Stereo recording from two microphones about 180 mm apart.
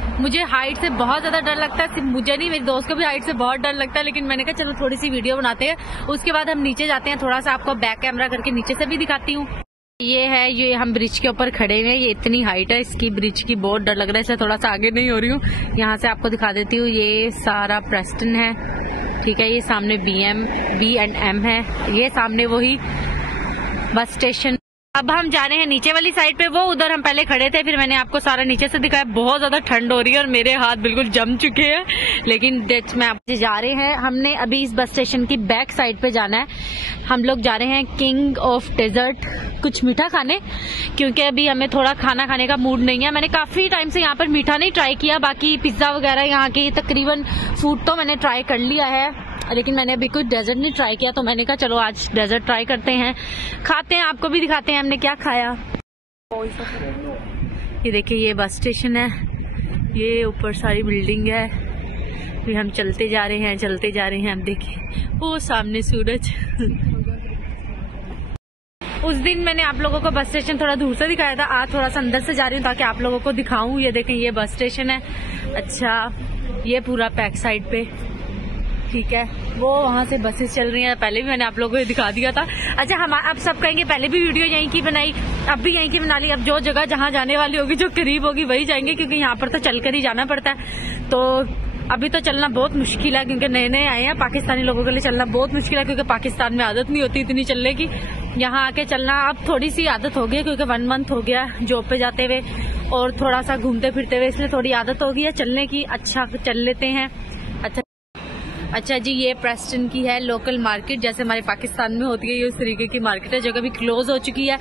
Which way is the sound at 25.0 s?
10° left (ahead or behind).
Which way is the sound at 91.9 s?
10° left (ahead or behind).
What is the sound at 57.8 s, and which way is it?
Speech, 15° left (ahead or behind).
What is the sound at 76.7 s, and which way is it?
Speech, centre (ahead or behind).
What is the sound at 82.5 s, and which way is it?
Speech, 10° left (ahead or behind).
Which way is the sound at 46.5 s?
15° left (ahead or behind).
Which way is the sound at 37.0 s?
10° left (ahead or behind).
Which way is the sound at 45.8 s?
Centre (ahead or behind).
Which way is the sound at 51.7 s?
10° left (ahead or behind).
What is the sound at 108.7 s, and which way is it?
A woman's voice, centre (ahead or behind).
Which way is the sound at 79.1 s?
20° right (ahead or behind).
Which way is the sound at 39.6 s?
20° left (ahead or behind).